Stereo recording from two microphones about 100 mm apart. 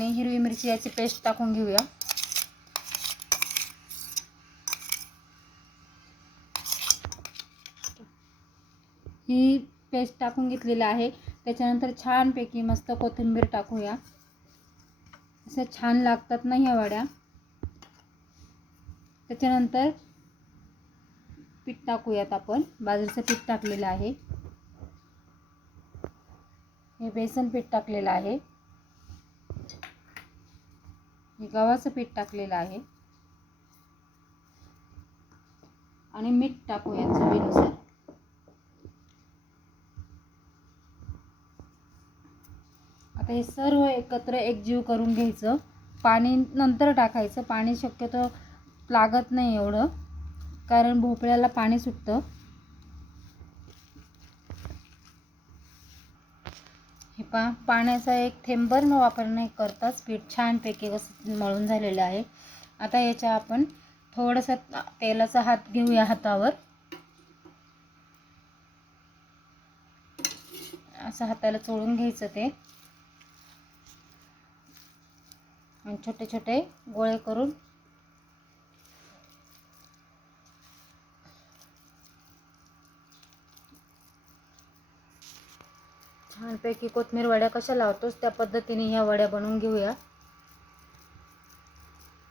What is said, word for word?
हिरवी मिरची याची पेस्ट टाकून घेऊया. ही पेस्ट टाकून घेतलेली आहे. त्याच्यानंतर छानपैकी मस्त कोथिंबीर टाकूया. असं छान लागतात ना ह्या वड्या. त्याच्यानंतर पीठ टाकूयात. आपण बाजरीचं पीठ टाकलेलं आहे. हे बेसन पीठ टाकलेलं आहे. हे गव्हाचं पीठ टाकलेलं आहे. आणि मीठ टाकूया चवीनुसार. आता हे सर्व एकत्र एकजीव करून घ्यायचं. पाणी नंतर टाकायचं. पाणी शक्यतो लागत नाही एवढं, कारण भोपळ्याला पाणी सुटतं. हे पा पाण्याचा एक थेंबर न वापरणे करताच पीठ छानपैकी कसं मळून झालेलं आहे. आता याच्या आपण थोडंसं तेलाचा हात घेऊया हातावर. असं हाताला चोळून घ्यायचं ते आणि छोटे छोटे गोळे करून छानपैकी कोथिंबीर वड्या कशा लावतोस त्या पद्धतीने ह्या वड्या बनवून घेऊया.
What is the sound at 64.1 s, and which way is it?
A woman's voice, 15° left (ahead or behind).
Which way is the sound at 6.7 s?
35° left (ahead or behind).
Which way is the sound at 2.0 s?
40° left (ahead or behind).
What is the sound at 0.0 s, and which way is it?
A woman's voice, 15° left (ahead or behind).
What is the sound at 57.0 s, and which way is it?
A woman's voice, 10° left (ahead or behind).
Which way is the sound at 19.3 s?
10° left (ahead or behind).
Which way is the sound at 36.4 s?
25° right (ahead or behind).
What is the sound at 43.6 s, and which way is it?
A woman's voice, 40° left (ahead or behind).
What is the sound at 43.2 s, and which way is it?
A woman's voice, 25° left (ahead or behind).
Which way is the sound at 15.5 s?
15° left (ahead or behind).